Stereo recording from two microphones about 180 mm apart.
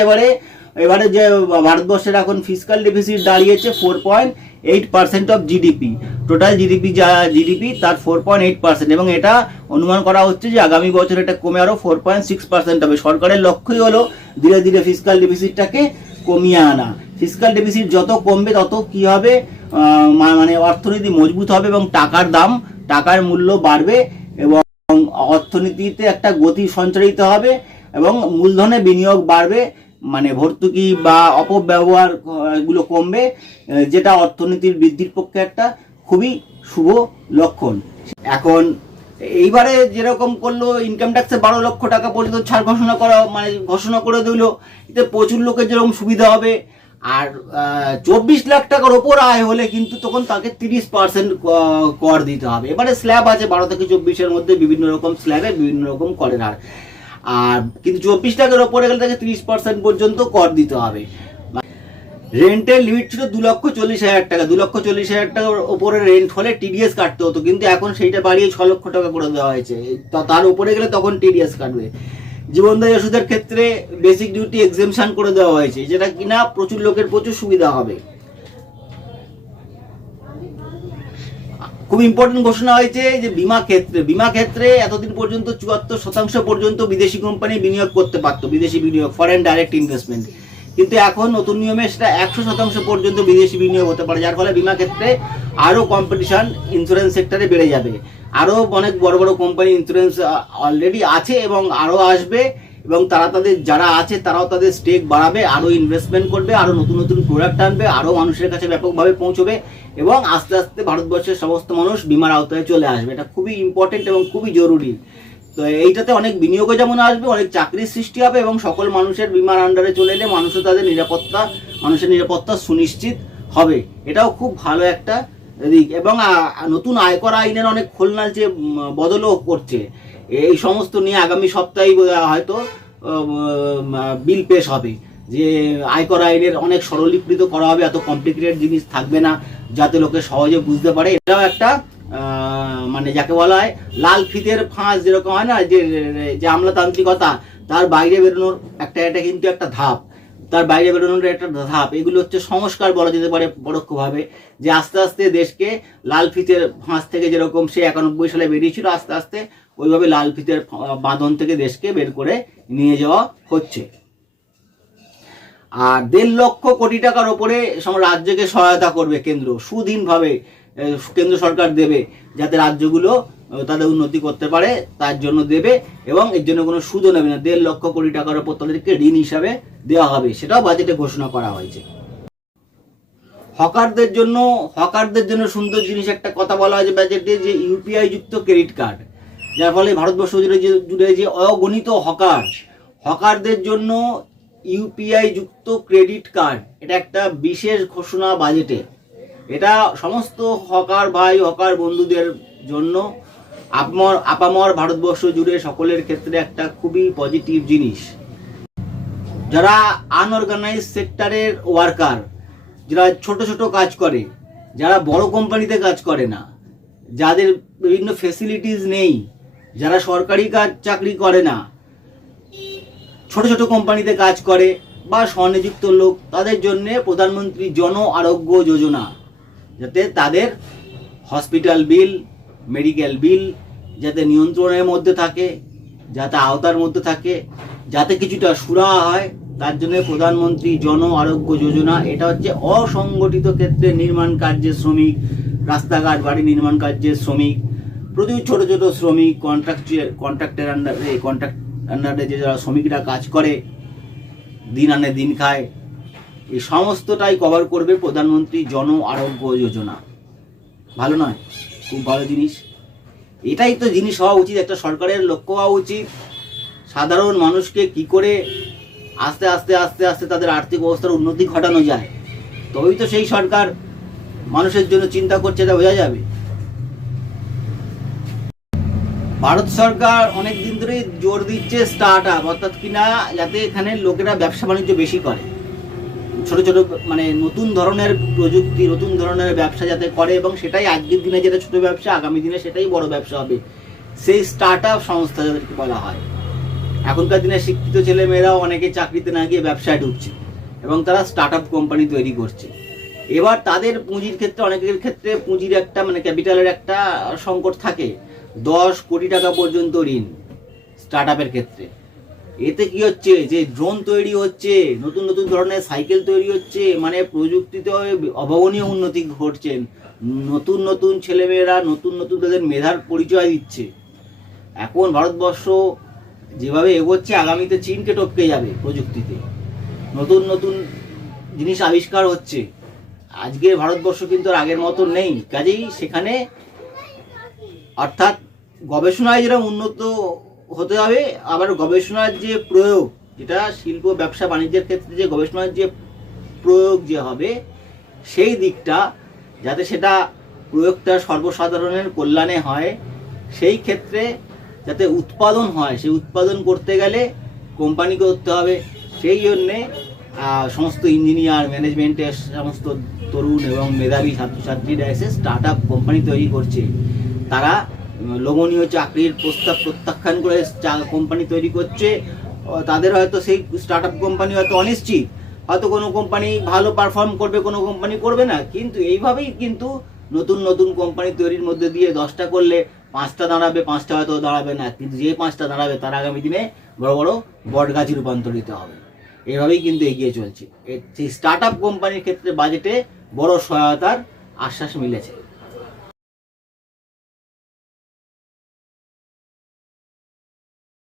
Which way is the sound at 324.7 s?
5° left (ahead or behind).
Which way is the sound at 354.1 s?
5° left (ahead or behind).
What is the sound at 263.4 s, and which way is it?
Speech, centre (ahead or behind).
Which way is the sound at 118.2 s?
Centre (ahead or behind).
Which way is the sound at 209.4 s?
5° left (ahead or behind).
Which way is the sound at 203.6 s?
5° left (ahead or behind).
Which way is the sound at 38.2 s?
5° left (ahead or behind).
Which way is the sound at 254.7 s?
Centre (ahead or behind).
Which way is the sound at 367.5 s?
5° left (ahead or behind).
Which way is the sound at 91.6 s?
5° left (ahead or behind).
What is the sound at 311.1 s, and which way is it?
Speech, centre (ahead or behind).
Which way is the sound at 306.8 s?
5° left (ahead or behind).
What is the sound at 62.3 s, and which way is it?
Speech, centre (ahead or behind).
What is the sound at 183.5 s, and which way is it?
A man's voice, centre (ahead or behind).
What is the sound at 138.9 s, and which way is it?
Speech, 5° left (ahead or behind).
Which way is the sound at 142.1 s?
5° left (ahead or behind).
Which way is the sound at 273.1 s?
Centre (ahead or behind).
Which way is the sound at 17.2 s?
15° left (ahead or behind).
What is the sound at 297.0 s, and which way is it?
A man's voice, 5° left (ahead or behind).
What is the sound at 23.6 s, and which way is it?
Speech, 15° left (ahead or behind).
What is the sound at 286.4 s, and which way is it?
A man's voice, centre (ahead or behind).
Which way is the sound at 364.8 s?
Centre (ahead or behind).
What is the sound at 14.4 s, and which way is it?
Speech, 20° left (ahead or behind).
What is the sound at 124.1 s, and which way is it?
Speech, 5° left (ahead or behind).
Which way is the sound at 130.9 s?
5° left (ahead or behind).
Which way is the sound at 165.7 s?
5° left (ahead or behind).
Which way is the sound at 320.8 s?
5° left (ahead or behind).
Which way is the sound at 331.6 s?
5° left (ahead or behind).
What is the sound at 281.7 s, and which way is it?
Speech, centre (ahead or behind).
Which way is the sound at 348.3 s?
5° left (ahead or behind).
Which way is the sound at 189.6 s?
5° left (ahead or behind).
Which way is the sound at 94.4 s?
5° left (ahead or behind).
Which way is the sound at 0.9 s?
15° left (ahead or behind).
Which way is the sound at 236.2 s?
5° left (ahead or behind).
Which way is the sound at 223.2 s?
Centre (ahead or behind).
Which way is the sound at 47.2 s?
5° left (ahead or behind).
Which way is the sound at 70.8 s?
5° left (ahead or behind).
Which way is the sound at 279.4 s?
5° left (ahead or behind).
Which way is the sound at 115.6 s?
Centre (ahead or behind).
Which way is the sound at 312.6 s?
5° left (ahead or behind).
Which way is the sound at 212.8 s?
5° left (ahead or behind).